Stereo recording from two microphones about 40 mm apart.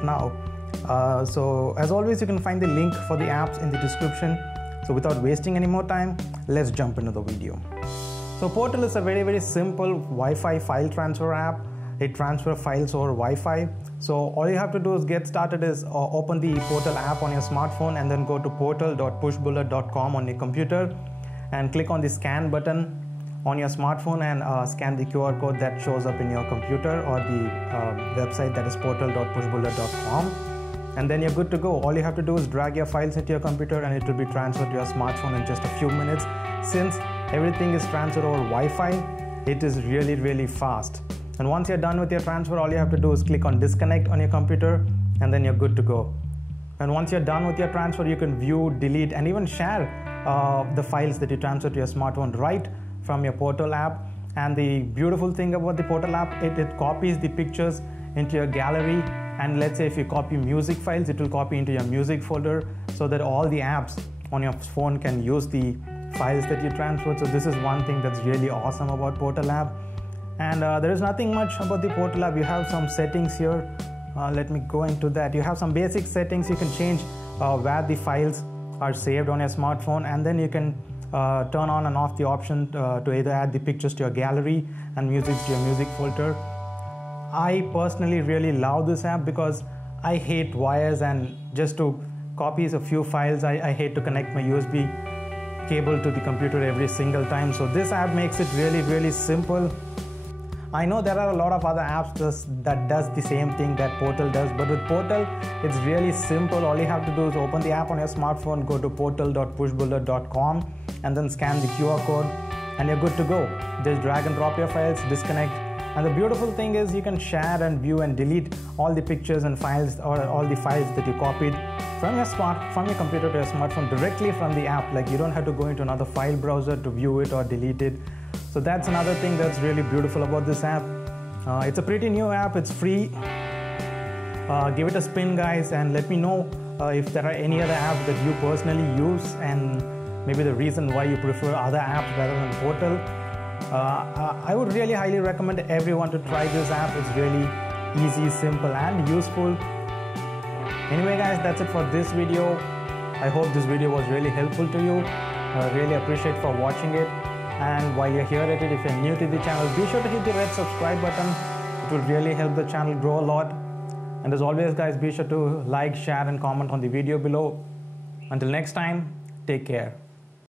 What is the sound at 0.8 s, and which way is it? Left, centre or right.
Speech, left.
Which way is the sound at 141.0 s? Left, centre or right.
Centre.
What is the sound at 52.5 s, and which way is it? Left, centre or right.
A man's voice, left.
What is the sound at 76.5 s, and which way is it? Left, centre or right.
Speech, centre.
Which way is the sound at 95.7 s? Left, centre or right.
Left.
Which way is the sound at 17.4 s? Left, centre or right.
Left.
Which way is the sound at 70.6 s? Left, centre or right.
Left.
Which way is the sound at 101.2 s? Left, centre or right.
Centre.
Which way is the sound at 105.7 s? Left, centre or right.
Centre.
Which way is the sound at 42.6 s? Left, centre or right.
Left.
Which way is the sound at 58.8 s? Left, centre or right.
Centre.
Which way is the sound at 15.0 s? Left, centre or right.
Left.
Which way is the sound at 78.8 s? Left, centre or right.
Left.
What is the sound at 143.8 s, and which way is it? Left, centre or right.
Speech, left.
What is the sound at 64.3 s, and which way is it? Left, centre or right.
Speech, left.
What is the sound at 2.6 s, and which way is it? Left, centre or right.
Speech, centre.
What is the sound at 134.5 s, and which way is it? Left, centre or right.
Speech, left.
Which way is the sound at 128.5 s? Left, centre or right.
Left.